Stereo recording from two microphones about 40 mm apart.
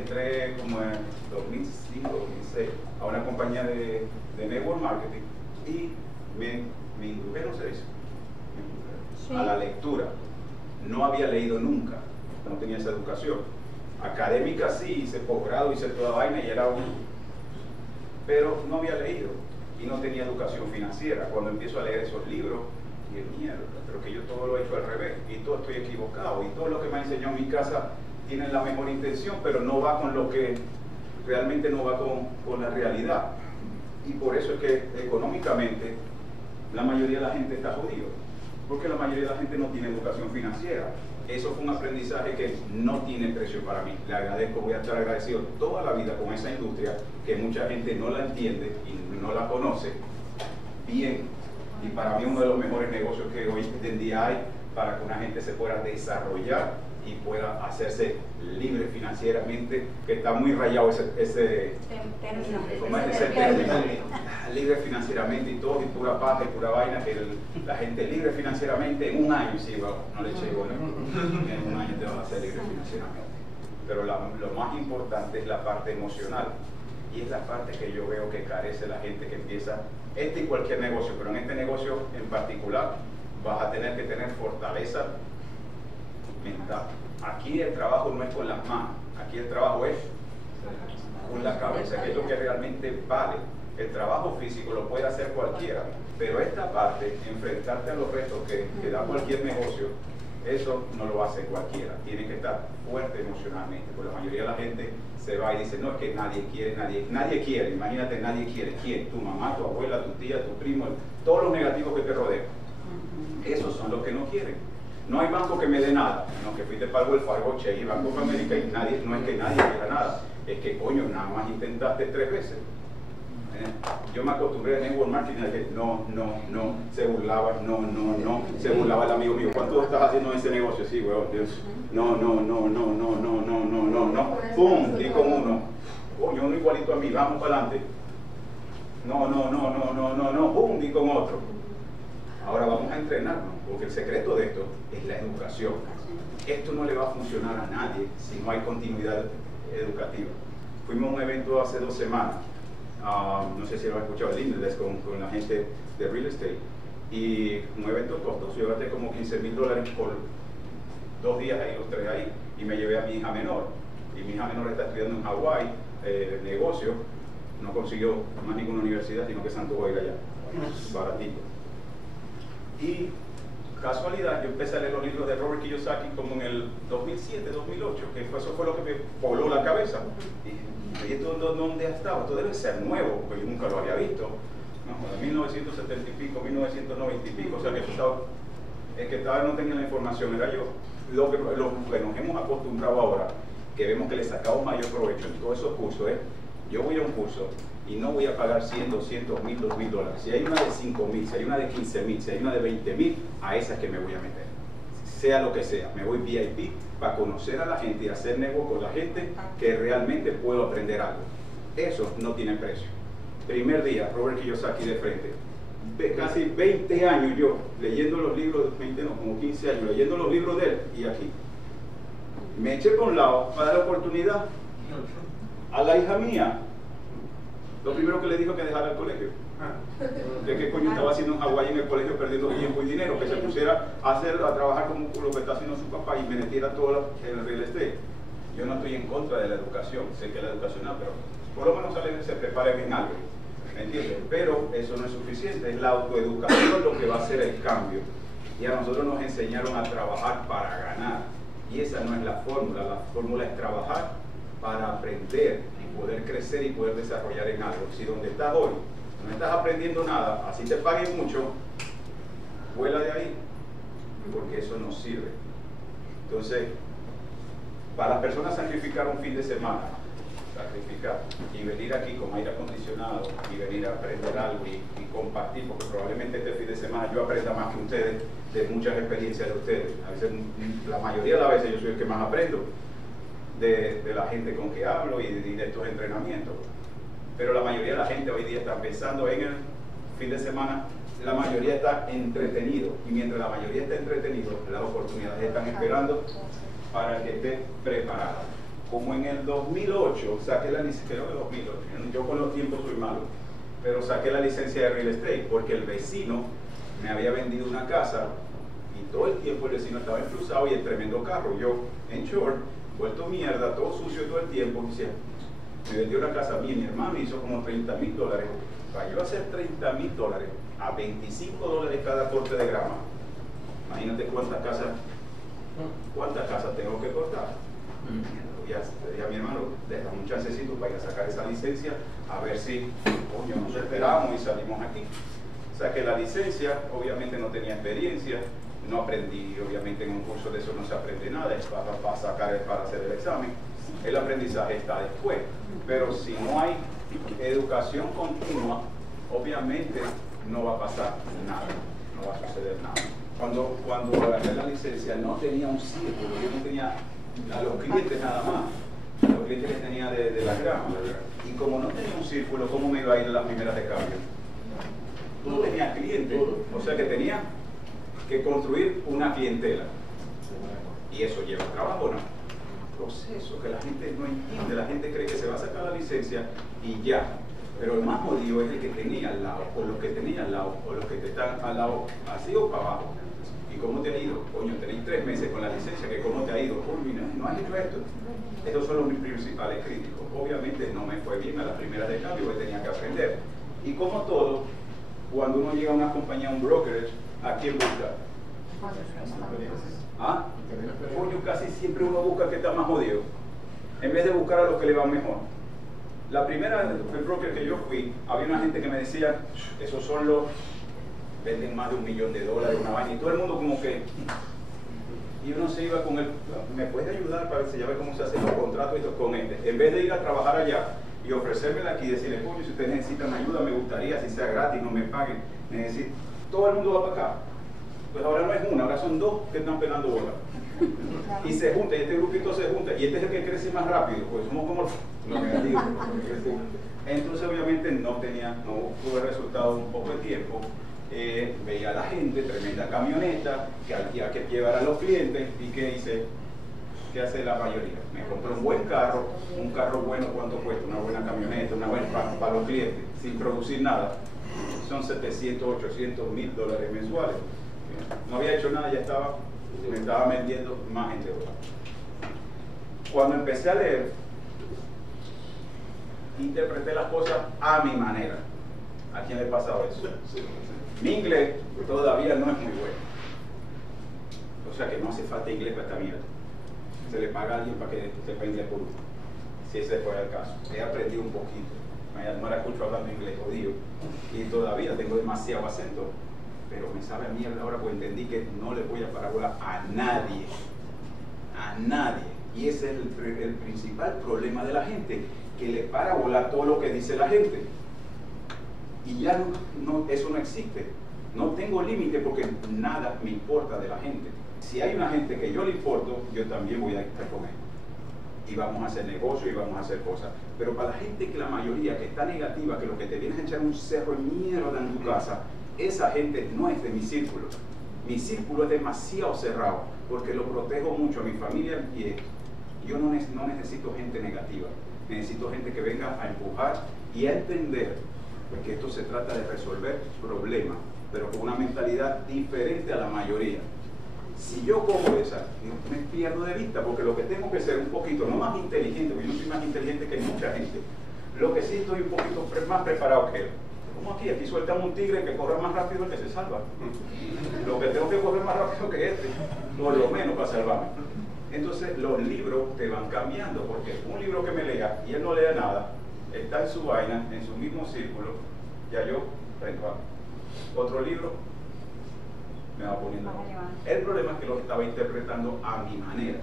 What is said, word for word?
Entré como en dos mil cinco, dos mil seis a una compañía de, de network marketing y me, me induje, no se dice, sí. a la lectura. No había leído nunca, no tenía esa educación. Académica sí, hice posgrado, hice toda vaina y era un... pero no había leído y no tenía educación financiera. Cuando empiezo a leer esos libros, dije, mierda, pero que yo todo lo he hecho al revés y todo estoy equivocado y todo lo que me ha enseñado en mi casa tiene la mejor intención, pero no va con lo que realmente no va con, con la realidad. Y por eso es que económicamente la mayoría de la gente está jodido, porque la mayoría de la gente no tiene educación financiera. Eso fue un aprendizaje que no tiene precio para mí. Le agradezco, voy a estar agradecido toda la vida con esa industria, que mucha gente no la entiende y no la conoce bien. Y para mí uno de los mejores negocios que hoy en día hay para que una gente se pueda desarrollar y pueda hacerse libre financieramente, que está muy rayado ese, ese, ¿cómo es ese término? Libre financieramente y todo, y pura paja y pura vaina, que el, la gente libre financieramente en un año, sí, bueno, no le eché bueno, en un año te vas a hacer libre financieramente. Pero la, lo más importante es la parte emocional, y es la parte que yo veo que carece la gente que empieza este y cualquier negocio, pero en este negocio en particular vas a tener que tener fortaleza mental. Aquí el trabajo no es con las manos, aquí el trabajo es con la cabeza, que es lo que realmente vale. El trabajo físico lo puede hacer cualquiera, pero esta parte, enfrentarte a los retos que, que da cualquier negocio, eso no lo hace cualquiera. Tiene que estar fuerte emocionalmente, porque la mayoría de la gente se va y dice, no, es que nadie quiere, nadie, nadie quiere, imagínate, nadie quiere. ¿Quién? Tu mamá, tu abuela, tu tía, tu primo, todos los negativos que te rodean. Esos son los que no quieren. No hay banco que me dé nada, no, que fuiste para el Fargo, Che y Banco of America y nadie, no es que nadie quiera nada, es que coño, nada más intentaste tres veces. ¿Eh? Yo me acostumbré a network marketing a que no, no, no, se burlaba, no, no, no, se burlaba el amigo mío, ¿cuánto estás haciendo en ese negocio? Sí, weón, Dios, no, no, no, no, no, no, no, no, no, no, pum, di con uno, coño, uno igualito a mí, vamos para adelante, no, no, no, no, no, no, no, pum, di con otro. Ahora vamos a entrenarnos, porque el secreto de esto es la educación. Esto no le va a funcionar a nadie si no hay continuidad educativa. Fuimos a un evento hace dos semanas, uh, no sé si lo han escuchado, el Index, con, con la gente de Real Estate, y un evento costoso, yo gasté como quince mil dólares por dos días ahí, los tres ahí, y me llevé a mi hija menor, y mi hija menor está estudiando en Hawái, eh, negocio, no consiguió más ninguna universidad, sino que Santo Boy allá, baratito. Y casualidad, yo empecé a leer los libros de Robert Kiyosaki como en el dos mil siete, dos mil ocho, que fue, eso fue lo que me voló la cabeza. Y esto dónde ha estado, esto debe ser nuevo, porque yo nunca lo había visto. ¿No? De mil novecientos setenta y pico, mil novecientos noventa y pico, o sea que estaba, el que estaba no tenía la información era yo. Lo que, lo que nos hemos acostumbrado ahora, que vemos que le sacamos mayor provecho en todos esos cursos, es, yo voy a un curso y no voy a pagar cien, doscientos, mil, dos mil dólares. Si hay una de cinco mil, si hay una de quince mil, si hay una de veinte mil, a esas que me voy a meter. Sea lo que sea, me voy V I P para conocer a la gente y hacer negocio con la gente que realmente puedo aprender algo. Eso no tiene precio. Primer día, Robert Kiyosaki de frente. De casi veinte años yo leyendo los libros, veinte no, como quince años, leyendo los libros de él y aquí. Me eché por un lado para dar oportunidad a la hija mía. Lo primero que le dijo que dejara el colegio. ¿De qué coño estaba haciendo en Hawái en el colegio perdiendo tiempo y dinero? Que se pusiera a hacer, a trabajar como lo que está haciendo su papá y me metiera todo en el real estate. Yo no estoy en contra de la educación, sé que la educación no, pero por lo menos salen, se preparen en algo, ¿me entiendes? Pero eso no es suficiente, es la autoeducación lo que va a hacer el cambio. Y a nosotros nos enseñaron a trabajar para ganar. Y esa no es la fórmula, la fórmula es trabajar para aprender y poder crecer y poder desarrollar en algo. Si donde estás hoy no estás aprendiendo nada, así te paguen mucho, vuela de ahí, porque eso no sirve. Entonces, para las personas sacrificar un fin de semana, sacrificar y venir aquí con aire acondicionado y venir a aprender algo y, y compartir, porque probablemente este fin de semana yo aprenda más que ustedes de muchas experiencias de ustedes. A veces, la mayoría de las veces yo soy el que más aprendo de, de la gente con que hablo y de, de estos entrenamientos. Pero la mayoría de la gente hoy día está pensando en el fin de semana, la mayoría está entretenido, y mientras la mayoría está entretenido, las oportunidades están esperando para que esté preparado. Como en el dos mil ocho, saqué la licencia, creo que dos mil ocho, yo con los tiempos soy malo, pero saqué la licencia de real estate porque el vecino me había vendido una casa y todo el tiempo el vecino estaba enflusado y el tremendo carro, yo en short, vuelto mierda, todo sucio todo el tiempo, y decía, me vendió una casa a mí, mi hermano hizo como treinta mil dólares. Para yo hacer treinta mil dólares a veinticinco dólares cada corte de grama, imagínate cuántas casas, cuántas casas tengo que cortar. Y ya, ya mi hermano, deja un chancecito para ir a sacar esa licencia, a ver si, coño, nos esperamos y salimos aquí. Saqué la licencia, obviamente no tenía experiencia, no aprendí, obviamente en un curso de eso no se aprende nada, es para, para sacar, para hacer el examen. El aprendizaje está después, pero si no hay educación continua, obviamente no va a pasar nada, no va a suceder nada. Cuando, cuando agarré la licencia no tenía un círculo, yo no tenía a los clientes nada más, a los clientes que tenía de, de la grama, y como no tenía un círculo, ¿cómo me iba a ir en las primeras de cambio? No tenía clientes, o sea que tenía que construir una clientela, y eso lleva trabajo, ¿no? Proceso que la gente no entiende, la gente cree que se va a sacar la licencia y ya, pero el más jodido es el que tenía al lado, o los que tenía al lado, o los que te están al lado, así o para abajo. ¿Y cómo te ha ido? Coño, tenéis tres meses con la licencia, que cómo te ha ido, oh, mira, no has hecho esto. Estos son los mis principales críticos. Obviamente no me fue bien a las primeras de cambio, que tenía que aprender. Y como todo, cuando uno llega a una compañía, a un brokerage, ¿a quién busca? ¿Ah? Coño, casi siempre uno busca el que está más jodido, en vez de buscar a los que le van mejor. La primera el broker que yo fui, había una gente que me decía, esos son los, venden más de un millón de dólares, una vaina, y todo el mundo como que, y uno se iba con el, ¿me puede ayudar para enseñarme cómo se hacen los contratos y con este? En vez de ir a trabajar allá y ofrecérmela aquí y decirle, coño, si ustedes necesitan ayuda, me gustaría, si sea gratis, no me paguen, necesito, todo el mundo va para acá. Pues ahora no es una, ahora son dos que están pelando bola. Y se juntan, y este grupito se junta, y este es el que crece más rápido, pues somos como los negativos. Entonces obviamente no tenía, no tuve resultados un poco de tiempo. Eh, veía a la gente, tremenda camioneta, que había que llevar a los clientes, y ¿qué hice? ¿Qué hace la mayoría? Me compré un buen carro, un carro bueno, ¿cuánto cuesta? Una buena camioneta, una buena para, para los clientes, sin producir nada. Son setecientos, ochocientos mil dólares mensuales. No había hecho nada, ya estaba, me estaba vendiendo más gente. Cuando empecé a leer, interpreté las cosas a mi manera. ¿A quién le ha pasado eso? Mi inglés todavía no es muy bueno. O sea que no hace falta inglés para esta mierda. Se le paga a alguien para que sepa inglés por uno, si ese fuera el caso. He aprendido un poquito. No la escucho hablando inglés jodido. Y todavía tengo demasiado acento. Pero me sabe a mierda ahora, pues entendí que no le voy a parar bola a nadie, a nadie. Y ese es el, el principal problema de la gente, que le para bola todo lo que dice la gente. Y ya no, no, eso no existe. No tengo límite porque nada me importa de la gente. Si hay una gente que yo le importo, yo también voy a estar con él. Y vamos a hacer negocio y vamos a hacer cosas. Pero para la gente que la mayoría, que está negativa, que lo que te viene es echar un cerro de mierda en tu casa, esa gente no es de mi círculo. Mi círculo es demasiado cerrado porque lo protejo mucho a mi familia y yo no, ne no necesito gente negativa. Necesito gente que venga a empujar y a entender que esto se trata de resolver problemas, pero con una mentalidad diferente a la mayoría. Si yo cojo esa, me pierdo de vista porque lo que tengo que ser un poquito, no más inteligente, porque yo no soy más inteligente que mucha gente, lo que sí estoy un poquito más preparado que él. Como aquí, aquí sueltan un tigre que corre más rápido el que se salva. Lo que tengo que correr más rápido que este, por lo menos para salvarme. Entonces los libros te van cambiando, porque un libro que me lea y él no lea nada, está en su vaina, en su mismo círculo, ya yo prendo otro libro, me va poniendo. El problema es que lo estaba interpretando a mi manera.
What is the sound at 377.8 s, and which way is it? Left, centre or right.
A man's voice, centre.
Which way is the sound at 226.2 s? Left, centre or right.
Centre.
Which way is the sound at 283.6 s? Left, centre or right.
Centre.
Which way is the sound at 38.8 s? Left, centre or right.
Centre.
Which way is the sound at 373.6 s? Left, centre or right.
Centre.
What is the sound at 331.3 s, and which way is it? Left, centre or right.
A man's voice, centre.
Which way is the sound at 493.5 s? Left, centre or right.
Centre.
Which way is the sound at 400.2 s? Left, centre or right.
Centre.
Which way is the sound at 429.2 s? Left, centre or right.
Centre.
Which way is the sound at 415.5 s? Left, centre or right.
Centre.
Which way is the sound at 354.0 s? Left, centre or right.
Centre.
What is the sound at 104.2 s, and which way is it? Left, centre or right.
A man's voice, centre.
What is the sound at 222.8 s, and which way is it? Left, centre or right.
A man's voice, centre.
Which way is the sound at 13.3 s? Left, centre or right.
Left.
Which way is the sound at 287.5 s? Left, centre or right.
Centre.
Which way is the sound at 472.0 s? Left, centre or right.
Centre.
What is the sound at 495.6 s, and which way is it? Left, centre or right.
Speech, centre.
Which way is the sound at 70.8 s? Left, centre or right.
Centre.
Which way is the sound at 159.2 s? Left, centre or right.
Centre.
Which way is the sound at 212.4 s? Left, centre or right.
Centre.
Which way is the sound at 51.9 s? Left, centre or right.
Centre.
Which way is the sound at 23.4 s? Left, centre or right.
Centre.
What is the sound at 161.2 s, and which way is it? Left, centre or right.
A man's voice, centre.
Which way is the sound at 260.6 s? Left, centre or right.
Centre.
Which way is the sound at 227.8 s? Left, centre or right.
Centre.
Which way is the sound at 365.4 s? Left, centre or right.
Centre.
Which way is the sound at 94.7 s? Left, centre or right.
Centre.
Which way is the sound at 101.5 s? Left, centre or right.
Centre.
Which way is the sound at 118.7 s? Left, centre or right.
Centre.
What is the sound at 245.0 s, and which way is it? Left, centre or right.
A man's voice, centre.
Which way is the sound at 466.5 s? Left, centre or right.
Centre.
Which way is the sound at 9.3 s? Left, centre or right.
Centre.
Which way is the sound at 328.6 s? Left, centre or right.
Centre.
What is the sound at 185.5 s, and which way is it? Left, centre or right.
A man's voice, centre.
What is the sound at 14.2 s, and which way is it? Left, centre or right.
A man's voice, centre.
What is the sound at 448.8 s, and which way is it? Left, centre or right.
A man's voice, centre.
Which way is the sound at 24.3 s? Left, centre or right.
Centre.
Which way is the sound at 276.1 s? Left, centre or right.
Centre.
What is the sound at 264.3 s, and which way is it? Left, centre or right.
A man's voice, centre.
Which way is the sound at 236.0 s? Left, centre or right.
Centre.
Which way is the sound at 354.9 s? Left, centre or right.
Centre.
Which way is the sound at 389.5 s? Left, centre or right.
Centre.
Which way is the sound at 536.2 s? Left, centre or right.
Centre.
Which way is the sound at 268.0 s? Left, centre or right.
Centre.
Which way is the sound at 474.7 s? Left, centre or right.
Centre.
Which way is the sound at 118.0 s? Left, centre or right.
Centre.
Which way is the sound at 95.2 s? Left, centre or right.
Centre.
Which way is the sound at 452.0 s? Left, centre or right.
Centre.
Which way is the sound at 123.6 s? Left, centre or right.
Centre.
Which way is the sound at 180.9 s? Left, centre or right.
Centre.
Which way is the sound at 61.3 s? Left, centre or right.
Centre.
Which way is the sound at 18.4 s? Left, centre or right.
Centre.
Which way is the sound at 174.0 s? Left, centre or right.
Centre.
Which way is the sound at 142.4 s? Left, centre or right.
Centre.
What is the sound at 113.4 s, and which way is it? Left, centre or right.
A man's voice, centre.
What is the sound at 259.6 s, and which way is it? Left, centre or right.
Speech, centre.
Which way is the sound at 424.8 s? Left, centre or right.
Centre.